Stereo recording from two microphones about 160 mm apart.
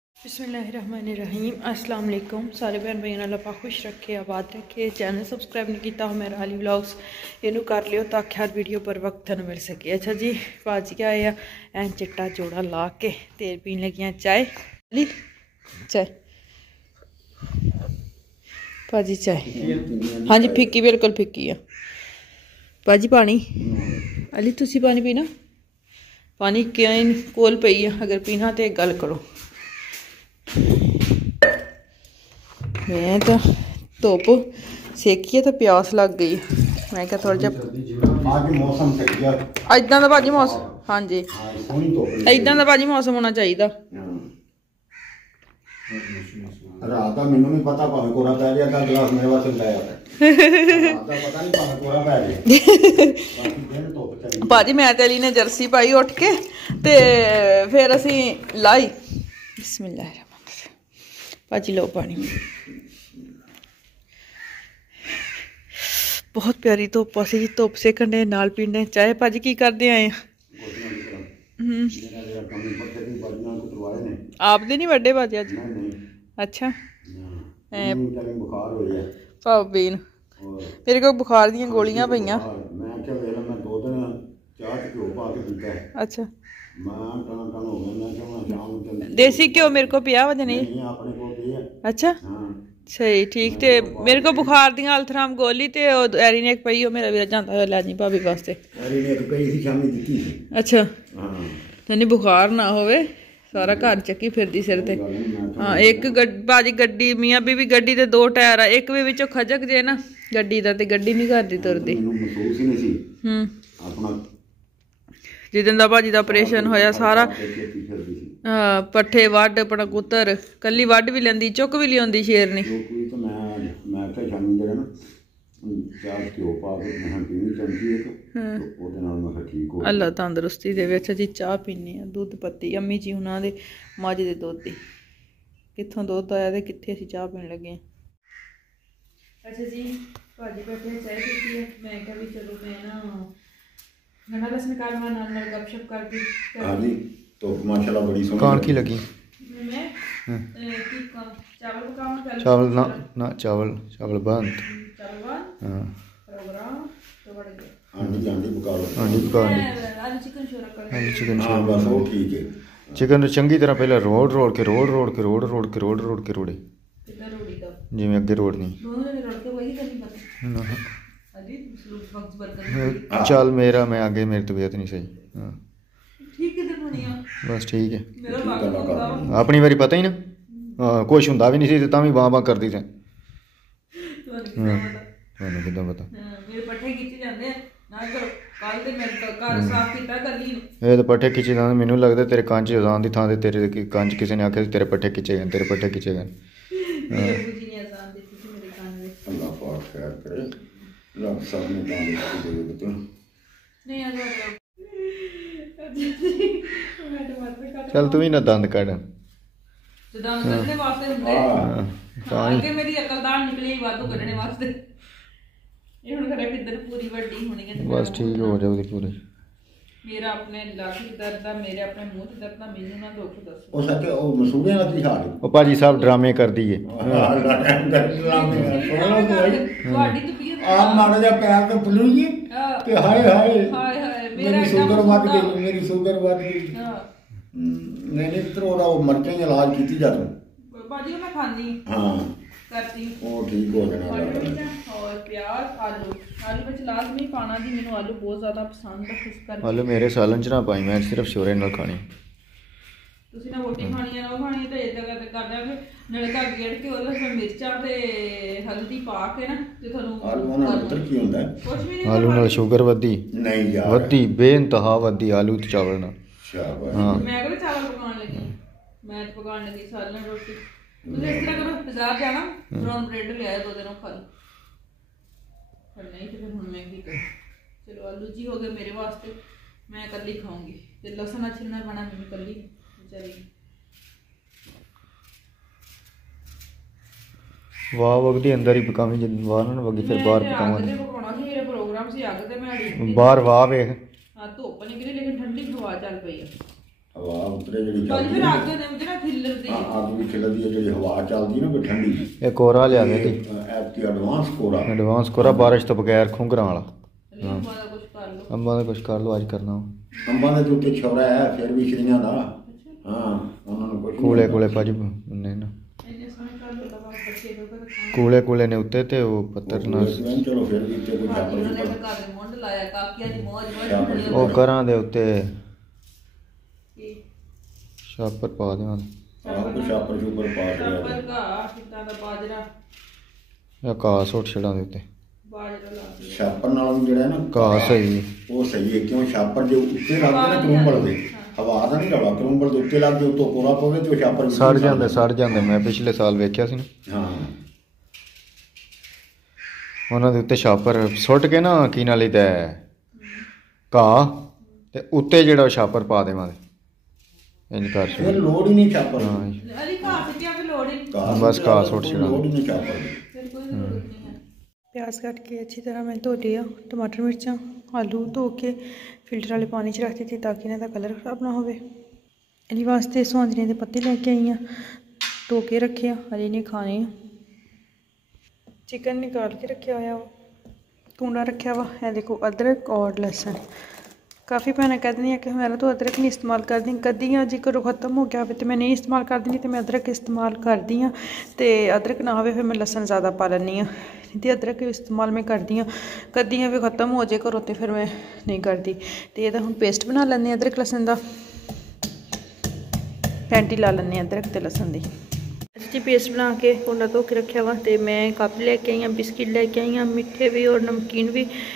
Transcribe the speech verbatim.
बिस्मिल्लाहिर्रहमानिर्रहीम। अस्सलाम वालेकुम। सारे बहन भाइयों अल्लाह पाक खुश रखे, आबाद रखे। चैनल सब्सक्राइब नहीं किया हो मेरा अली व्लॉग्स इनू कर लियो ताकि हर वीडियो पर वक्त न मिल सके। अच्छा जी, बाजी आया एन चिट्टा जोड़ा ला के तेल पीन लगियाँ चाय ली चाय भाजी चाय। हाँ जी फिक्की, बिल्कुल फिक्की है भाजी। पानी अली तुसी पानी पीना? पानी क्या कोल पई है, अगर पीना तो एक गल करो। मैं तो धुप सेकी तो प्यास लग गई, मैं क्या थोड़ा जहा इदा का भाजी मौसम। हाँ जी इदा का भाजी मौसम होना चाहिए। रात का मैनू नहीं पता, भावें कोरा पै जाए अद्धा गिलास मेरे वास्ते लाया पता नहीं भावें कोरा पै जाए। भाजी मैं ते अली ने जर्सी पाई उठ के ते फिर असी लाई। बिस्मिल्लाह भाजी लो पानी। बहुत प्यारी धुप असी जी, धुप सेकन डे नाल पीने चाय। भाजी की करते आए आप दे नहीं वड्डे भाजी अज? अच्छा भाभी मेरे को बुखार दी गोलियां पईयां। अच्छा देसी घ्यो मेरे को पिया वजह नहीं? अच्छा सही ठीक। ते मेरे को बुखार दी अल्थराम गोली ते एरी ने एक पई मेरा वीर जांदा होया लै जी भाभी वास्ते। एरी ने एक पई सी शामी दित्ती। अच्छा हां नहीं बुखार ना होवे, सारा घर चक्की फिरदी सिर ते। हाँ एक भाजी गड्डी मियाँ बीबी गड्डी ते दो टायर आ, एक भी विचों खजक जे ना गड्डी दा ते गड्डी नहीं करदी तुरदी। हम्म अपना जिदन दा भाजी दा ऑपरेशन होया सारा हाँ पट्ठे वड्ड अपना कुत्तर कली वड्ड भी लैंदी चुक भी लियाउंदी शेरनी। अल्लाह तंदरुस्ती दे। अच्छा जी चाह पीने दुध पत्ती अम्मी जी हुणां दे मझ दे दुध दी कित्थों दुध आया ते कित्थे असीं चाह पीन लगे। अच्छा जी भाजी बैठे चाय पीती है, मैं कहा भी चलो मैं ना गन्ना लसन कालवा नाल नाल गपशप करदी। हां जी तो माशाल्लाह बड़ी सोहनी कान की लगी। मैं की चावल पकाऊं कर चावल ना ना चावल चावल बंद चावल बंद हां प्रोग्राम तो बढ़ गया। हां जी आंडी पका लो। आंडी पका लो आज चिकन शोरा कर। हां चिकन शोरा बस वो ठीक है। चिकन चंगी तरह पहले रोड रोड के रोड रोड के रोड रोड के रोड रोड के रोड़े कितना रोड़ी दा जिवें अगे रोड नहीं दोनों ने रोड के वही करनी पता ना। अजी वक्त बरकत चल मेरा मैं आगे मेरी तबीयत नहीं सही। हां ठीक है दुनिया बस ठीक है मेरा अपनी बारी पता ही ना। हां कुछ हुंदा भी नहीं सी ते तां भी बां बां करदी सी। ਤੁਹਾਨੂੰ ਕਿੱਦਾਂ ਪਤਾ? ਮੇਰੇ ਪੱਠੇ ਖਿੱਚੇ ਜਾਂਦੇ ਆ ਨਾ ਕਰੋ ਕੱਲ ਤੇ ਮੈਂ ਘਰ ਸਾਫ ਕੀਤਾ ਗਲੀ ਨੂੰ। ਇਹ ਤਾਂ ਪੱਠੇ ਖਿੱਚੇ ਜਾਂਦੇ ਮੈਨੂੰ ਲੱਗਦਾ ਤੇਰੇ ਕੰਨ 'ਚ ਆਜ਼ਾਨ ਦੀ ਥਾਂ ਤੇ ਤੇਰੇ ਕੰਨ 'ਚ ਕਿਸੇ ਨੇ ਆਖਿਆ ਤੇਰੇ ਪੱਠੇ ਖਿੱਚੇ ਗਏ ਤੇਰੇ ਪੱਠੇ ਖਿੱਚੇ ਗਏ। ਮੇਰੇ ਬੁਜੀ ਨੇ ਆਜ਼ਾਨ ਦਿੱਤੀ ਸੀ ਮੇਰੇ ਕੰਨ ਵਿੱਚ। ਅੱਲਾਹ ਪਾਕ ਖੈਰ ਕਰੇ ਰੱਬ ਸਭ ਨੂੰ ਤਾਂ ਦੇ ਦੇ ਨਹੀਂ ਆ ਜਾ। ਚੱਲ ਤੂੰ ਵੀ ਨਾ ਦੰਦ ਕੱਢ। ਜਦੋਂ ਕੱਢਣੇ ਵਾਸਤੇ ਹੁੰਦੇ ਤਾਂ ਅੱਗੇ ਮੇਰੀ ਅਕਲਦਾਰ ਨਿਕਲੀ ਵਾਧੂ ਕੱਢਣੇ ਵਾਸਤੇ ਇਹ ਹੁਣ ਖਰਾ ਕਿੱਧਰ ਪੂਰੀ ਵੱਡੀ ਹੋਣੀ ਹੈ ਬਸ ਠੀਕ ਹੋ ਜਾਊਗੀ ਪੂਰੀ ਮੇਰਾ ਆਪਣੇ ਲੱਕ ਚ ਦਰਦ ਆ ਮੇਰੇ ਆਪਣੇ ਮੂੰਹ ਚ ਦਰਦ ਆ ਮੈਨੂੰ ਨਾ ਦੁੱਖ ਦੱਸੋ ਉਹ ਸੱਚ ਉਹ ਮਸੂੜਿਆਂ ਦਾ ਕੀ ਹਾਲ ਉਹ ਭਾਜੀ ਸਾਹਿਬ ਡਰਾਮੇ ਕਰਦੀ ਏ ਤੁਹਾਡੀ ਤਬੀਅਤ ਆਪ ਮਾੜਾ ਜਿਹਾ ਪੈਰ ਤੇ ਫੁੱਲੂ ਜੀ ਕਿ ਹਾਏ ਹਾਏ ਹਾਏ ਹਾਏ ਮੇਰਾ ਸ਼ੂਗਰ ਵੱਧ ਗਈ ਮੇਰੀ ਸ਼ੂਗਰ ਵੱਧ ਗਈ ਹਾਂ ਨਹੀਂ ਨਹੀਂ ਤਰ੍ਹਾਂ ਉਹਦਾ ਉਹ ਮਰਚਾਂ ਇਲਾਜ ਕੀਤੀ ਜਾ ਤੂੰ ਭਾਜੀ ਮੈਂ ਖਾਂਦੀ ਹਾਂ ਕਰਤੀ ਉਹ ਠੀਕ ਹੋ ਜਾਣਾ और प्याज आलू आलू ਵਿੱਚ ਲਾਜ਼ਮੀ ਪਾਣਾ ਜੀ ਮੈਨੂੰ ਆਲੂ ਬਹੁਤ ਜ਼ਿਆਦਾ ਪਸੰਦ ਹੈ ਇਸ ਕਰਕੇ ਆਲੂ ਮੇਰੇ ਸਾਲਨ ਚ ਨਾ ਪਾਈ ਮੈਂ ਸਿਰਫ ਸ਼ੋਰੇ ਨਾਲ ਖਾਣੀ ਤੁਸੀਂ ਨਾ ਰੋਟੀ ਖਾਣੀ ਆ ਉਹ ਖਾਣੀ ਤੇ ਇਦਾਂ ਕਰਦੇ ਕਰਦਾਂਗੇ ਨਾਲੇ ਘਰ ਗੇੜ ਕੇ ਉਹਦੇ ਵਿੱਚ ਮਿਰਚਾਂ ਤੇ ਹਲਦੀ ਪਾ ਕੇ ਨਾ ਤੇ ਤੁਹਾਨੂੰ ਆਲੂ ਨਾਲ ਪੁੱਤਰ ਕੀ ਹੁੰਦਾ ਕੁਝ ਵੀ ਨਹੀਂ ਆਲੂ ਨਾਲ ਸ਼ੂਗਰ ਵਧੀ ਨਹੀਂ ਯਾਰ ਵਧੀ ਬੇਇੰਤਹਾ ਵਧੀ ਆਲੂ ਤੇ ਚਾਵਲ ਨਾਲ ਸ਼ਾਬਾਸ਼ ਹਾਂ ਮੈਂ ਕਿਹੜੇ ਚਾਵਲ ਪਕਾਉਣ ਲੱਗੀ ਮੈਂ ਪਕਾਉਣ ਲੱਗੀ ਸਾਲਨ ਰੋਟੀ ਤੁਸੀਂ ਇਸ ਤਰ੍ਹਾਂ ਕਰੋ ਬਾਜ਼ਾਰ ਜਾਣਾ ਬਰਾਊਨ ਬ੍ਰੈਡ ਲਿਆਇਆ ਦੋ ਦਿਨੋਂ ਖਾ ਲਓ पर नहीं तो फिर हम मैं की कर चलो आलू जी हो गए मेरे वास्ते मैं कल ही खाऊंगी तो लहसुन छिलना खाना मैं कल ही बेचारी वाह वगदी अंदर ही पकावी जब वाह ना वगी फिर बाहर पकावांगे पकाना सी मेरा प्रोग्राम सी आग ते मैं बाहर वाह वेख हां धुप निकली लेकिन ठंडी हवा चल पई है हवा उतरे जेडी चल फिर आग दे विच ना खिलरदी हां आग भी खिलरदी है जेडी हवा चलदी ना कोई ठंडी ए कोरा लिया गया ती ਐਪਟੀ ਐਡਵਾਂਸ ਕੋਰਾ ਐਡਵਾਂਸ ਕੋਰਾ ਬਾਰਿਸ਼ ਤੋਂ ਬਗੈਰ ਖੁੰਗਰਾਂ ਵਾਲਾ ਅੰਬਾਂ ਦਾ ਕੁਝ ਕਰ ਲਓ ਅੰਬਾਂ ਦਾ ਕੁਝ ਕਰ ਲਓ ਅੱਜ ਕਰਨਾ ਅੰਬਾਂ ਦੇ ਉੱਤੇ ਛੋਰਾ ਹੈ ਫਿਰ ਵੀ ਸ਼ਰੀਆਂ ਦਾ ਹਾਂ ਉਹਨਾਂ ਨੂੰ ਕੁਝ ਕੋਲੇ ਕੋਲੇ ਭਾਜੀ ਨਹੀਂ ਨਾ ਕੋਲੇ ਕੋਲੇ ਨੇ ਉੱਤੇ ਤੇ ਉਹ ਪੱਤਰ ਨਾਲ ਚਲੋ ਫਿਰ ਵੀ ਉੱਤੇ ਕੋਈ ਘਰ ਦੇ ਮੁੰਡ ਲਾਇਆ ਕਾਕੀਆਂ ਦੀ ਮੌਜ ਉਹ ਕਰਾਂ ਦੇ ਉੱਤੇ ਛਾਪਰ ਪਾ ਦੇਵਾਂ ਆਹ ਛਾਪਰ ਛੂਪਰ ਪਾ ਦੇ ਛਾਪਰ ਦਾ ਕਿੱਦਾਂ ਦਾ ਬਾਜਰਾ ਘਾਹ ਸੁੱਟ ਛੜਾਂ ਦੇ ਉੱਤੇ ਛਾਪਰ ਨਾਲੋਂ ਜਿਹੜਾ ਨਾ ਘਾਹ ਸਹੀ ਉਹ ਸਹੀ ਹੈ ਕਿਉਂ ਛਾਪਰ ਜੇ ਉੱਤੇ ਲੱਗਦੇ ਨੇ ਕਰੂੰਬਲ ਦੇ ਹਵਾ ਦਾ ਨਹੀਂ ਰਵਾ ਕਰੂੰਬਲ ਦੇ ਉੱਤੇ ਲੱਗਦੇ ਉੱਤੋਂ ਕੋਰਾ ਪਵੇ ਤੇ ਉਹ ਛਾਪਰ ਸੜ ਜਾਂਦੇ ਸੜ ਜਾਂਦੇ ਮੈਂ ਪਿਛਲੇ ਸਾਲ ਵੇਖਿਆ ਸੀ ਨਾ ਹਾਂ ਉਹਨਾਂ ਦੇ ਉੱਤੇ ਛਾਪਰ ਸੁੱਟ ਕੇ ਨਾ ਕੀ ਨਾਲ ਲਈਦਾ ਘਾਹ ਤੇ ਉੱਤੇ ਜਿਹੜਾ ਛਾਪਰ ਪਾ ਦੇਵਾਂਗੇ ਇੰਜ ਕਰ ਛੇ ਲੋੜ ਹੀ ਨਹੀਂ ਛਾਪਰ ਹਾਂ ਅਲੀ ਘਾਹ ਤੇ ਵੀ ਲੋੜ ਹੀ ਨਹੀਂ ਬਸ ਘਾਹ ਸੁੱਟ ਛੜਾਂ ਲੋੜ ਹੀ ਨਹੀਂ ਛਾਪਰ प्याज कट के अच्छी तरह मैं धो लिया टमाटर मिर्चा आलू धो के फिल्टर वाले पानी च रख दी ताकि इन्हों का कलर खराब ना हो वास्ते सुहांजने के पत्ते लैके आई हाँ धो के रखे हले नहीं खाने चिकन निकाल के रखा हुआ कूड़ा रखा वा है देखो अदरक और लहसुन काफ़ी भैन कहती हैं कि मैं तो अदरक नहीं इस्तेमाल करती कदी अज घरों खत्म हो गया तो मैं नहीं इस्तेमाल करती नहीं तो मैं अदरक इस्तेमाल करती हाँ तो अदरक ना हो फिर मैं लहसुन ज़्यादा पा लैनी हाँ तो अदरक इस्तेमाल मैं करती हाँ कदी भी खत्म हो जाए घरों तो फिर मैं नहीं करती तो यह हम पेस्ट बना लैंदे अदरक लहसुन का पैंटी ला लैंदे अदरक तो लहसुन की अच्छी पेस्ट बना के कुंडा धो के रखा वा तो मैं कप लैके आई हाँ बिस्किट लैके आई हाँ मिठे भी और नमकीन भी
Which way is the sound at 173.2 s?
5° right (ahead or behind).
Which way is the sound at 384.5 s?
5° left (ahead or behind).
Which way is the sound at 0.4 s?
5° left (ahead or behind).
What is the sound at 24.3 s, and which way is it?
A woman's voice, 90° left.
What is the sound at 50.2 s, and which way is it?
Speech, 20° left (ahead or behind).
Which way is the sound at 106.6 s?
20° left (ahead or behind).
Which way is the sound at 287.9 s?
5° left (ahead or behind).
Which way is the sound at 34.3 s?
55° left (ahead or behind).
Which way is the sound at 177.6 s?
Centre (ahead or behind).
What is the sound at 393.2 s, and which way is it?
A woman's voice, centre (ahead or behind).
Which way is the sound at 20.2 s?
35° left (ahead or behind).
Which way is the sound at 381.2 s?
5° left (ahead or behind).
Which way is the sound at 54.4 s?
30° left (ahead or behind).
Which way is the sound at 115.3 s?
15° left (ahead or behind).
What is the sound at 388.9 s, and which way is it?
A woman's voice, 10° left (ahead or behind).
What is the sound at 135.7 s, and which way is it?
Speech, 15° left (ahead or behind).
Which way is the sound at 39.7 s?
30° left (ahead or behind).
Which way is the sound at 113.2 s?
25° left (ahead or behind).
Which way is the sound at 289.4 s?
5° left (ahead or behind).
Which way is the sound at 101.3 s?
60° left (ahead or behind).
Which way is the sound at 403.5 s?
15° left (ahead or behind).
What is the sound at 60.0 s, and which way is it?
Whispering, 25° left (ahead or behind).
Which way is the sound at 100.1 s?
45° left (ahead or behind).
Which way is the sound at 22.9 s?
55° left (ahead or behind).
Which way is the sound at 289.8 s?
20° left (ahead or behind).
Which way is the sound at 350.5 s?
5° left (ahead or behind).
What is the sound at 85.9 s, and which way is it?
Speech, 25° left (ahead or behind).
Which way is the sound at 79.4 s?
30° left (ahead or behind).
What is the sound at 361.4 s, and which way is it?
Speech, 5° left (ahead or behind).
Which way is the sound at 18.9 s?
25° left (ahead or behind).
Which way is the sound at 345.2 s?
10° left (ahead or behind).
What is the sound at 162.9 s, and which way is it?
Speech, centre (ahead or behind).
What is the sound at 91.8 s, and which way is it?
A man's voice, 20° left (ahead or behind).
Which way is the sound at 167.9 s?
5° right (ahead or behind).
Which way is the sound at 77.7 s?
30° left (ahead or behind).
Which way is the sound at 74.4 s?
20° left (ahead or behind).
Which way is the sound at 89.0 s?
20° left (ahead or behind).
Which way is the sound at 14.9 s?
25° left (ahead or behind).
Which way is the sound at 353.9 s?
5° left (ahead or behind).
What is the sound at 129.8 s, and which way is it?
Speech, 15° left (ahead or behind).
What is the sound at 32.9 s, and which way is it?
Speech, 30° left (ahead or behind).